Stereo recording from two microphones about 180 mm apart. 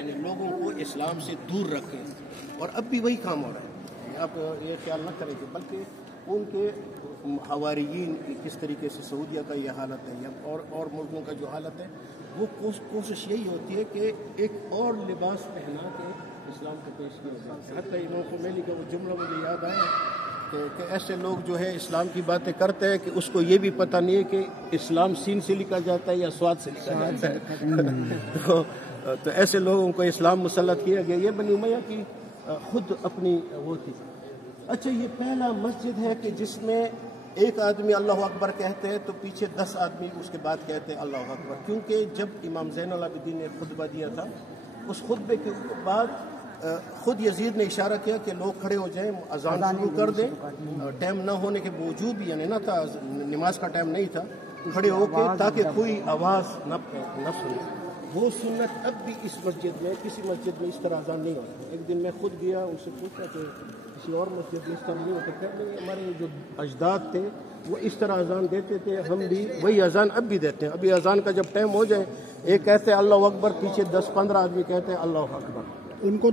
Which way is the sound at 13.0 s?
40° right (ahead or behind).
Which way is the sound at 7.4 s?
15° left (ahead or behind).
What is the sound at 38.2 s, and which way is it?
A man's voice, 20° left (ahead or behind).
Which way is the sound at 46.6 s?
20° left (ahead or behind).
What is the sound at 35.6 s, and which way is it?
A woman's voice, 20° left (ahead or behind).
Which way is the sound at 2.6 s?
20° left (ahead or behind).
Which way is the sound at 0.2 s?
50° left (ahead or behind).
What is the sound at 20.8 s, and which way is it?
A man's voice, 10° right (ahead or behind).